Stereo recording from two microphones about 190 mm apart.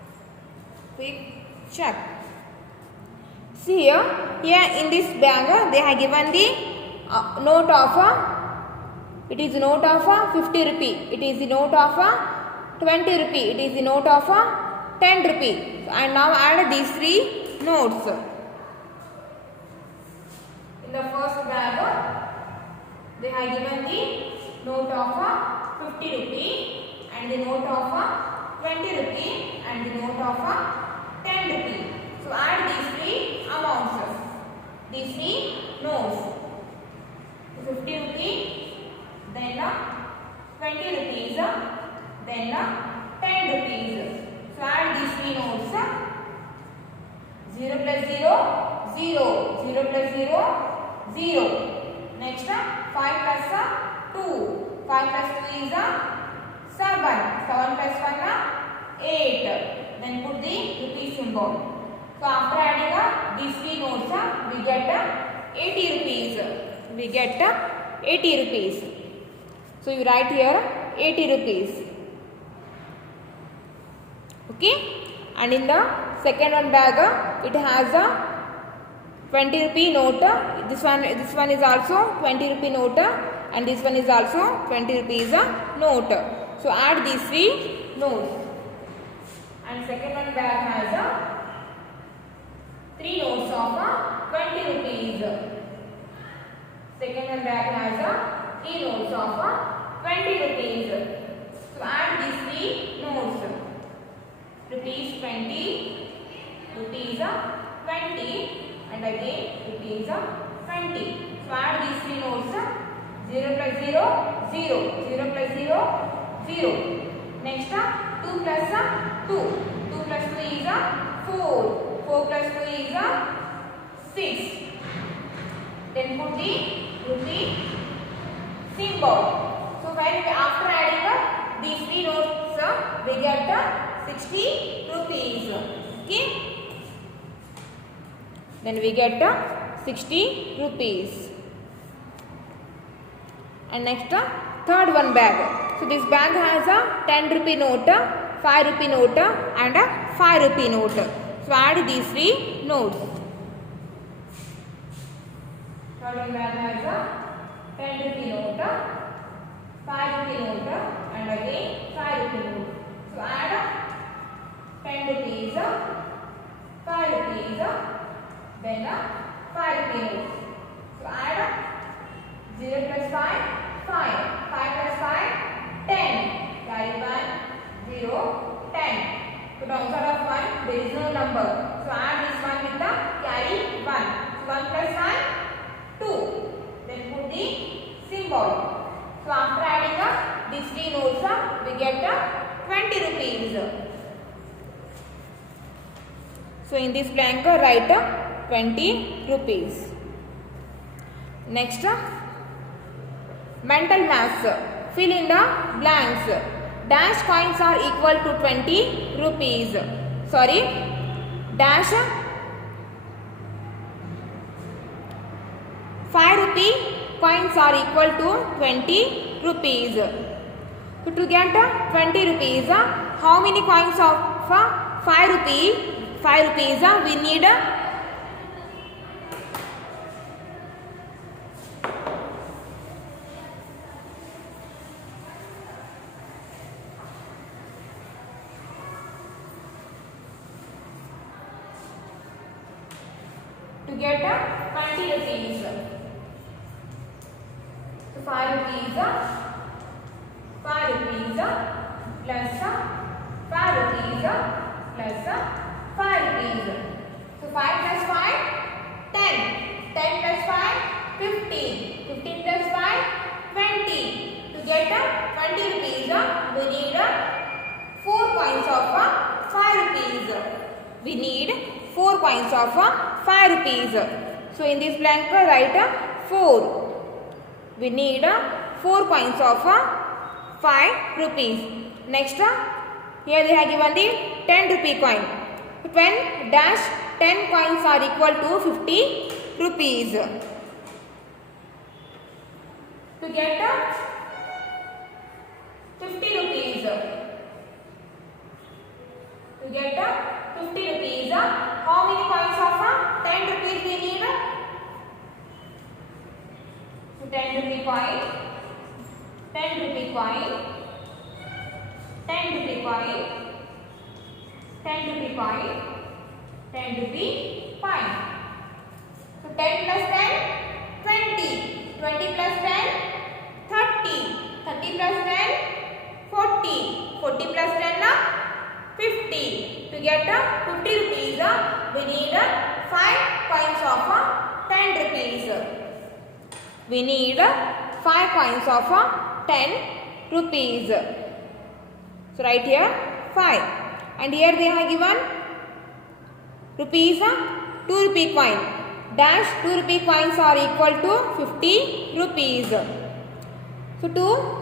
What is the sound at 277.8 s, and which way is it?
A woman's voice, 30° left (ahead or behind).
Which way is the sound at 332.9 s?
15° left (ahead or behind).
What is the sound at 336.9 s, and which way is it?
A woman's voice, 30° left (ahead or behind).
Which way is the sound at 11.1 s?
30° left (ahead or behind).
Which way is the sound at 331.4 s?
15° left (ahead or behind).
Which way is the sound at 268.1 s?
20° left (ahead or behind).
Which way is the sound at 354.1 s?
25° left (ahead or behind).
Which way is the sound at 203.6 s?
30° left (ahead or behind).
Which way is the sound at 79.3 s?
30° left (ahead or behind).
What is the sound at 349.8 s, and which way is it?
A woman's voice, 30° left (ahead or behind).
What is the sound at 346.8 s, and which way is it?
A woman's voice, 30° left (ahead or behind).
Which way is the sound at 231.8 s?
10° left (ahead or behind).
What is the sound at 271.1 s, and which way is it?
A woman's voice, 30° left (ahead or behind).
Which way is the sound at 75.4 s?
30° left (ahead or behind).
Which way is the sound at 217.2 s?
30° left (ahead or behind).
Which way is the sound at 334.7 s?
15° left (ahead or behind).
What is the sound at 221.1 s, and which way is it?
A woman's voice, 30° left (ahead or behind).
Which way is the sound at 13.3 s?
30° left (ahead or behind).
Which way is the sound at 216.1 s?
35° left (ahead or behind).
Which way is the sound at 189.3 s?
10° right (ahead or behind).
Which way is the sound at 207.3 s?
30° left (ahead or behind).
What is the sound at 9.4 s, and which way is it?
A woman's voice, 25° left (ahead or behind).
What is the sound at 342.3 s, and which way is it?
A woman's voice, 30° left (ahead or behind).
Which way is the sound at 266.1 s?
15° left (ahead or behind).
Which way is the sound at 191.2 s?
5° left (ahead or behind).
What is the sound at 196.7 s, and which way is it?
A woman's voice, 30° left (ahead or behind).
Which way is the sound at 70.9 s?
30° left (ahead or behind).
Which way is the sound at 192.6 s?
5° left (ahead or behind).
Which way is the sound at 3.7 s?
30° left (ahead or behind).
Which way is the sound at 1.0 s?
35° left (ahead or behind).